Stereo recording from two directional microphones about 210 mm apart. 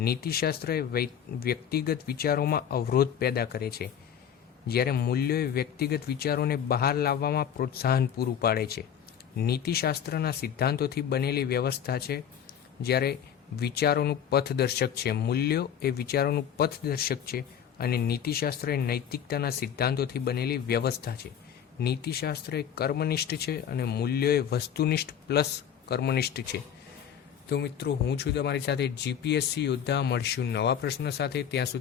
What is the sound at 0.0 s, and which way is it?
Speech, 45° left (ahead or behind).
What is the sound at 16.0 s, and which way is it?
Speech, 50° left (ahead or behind).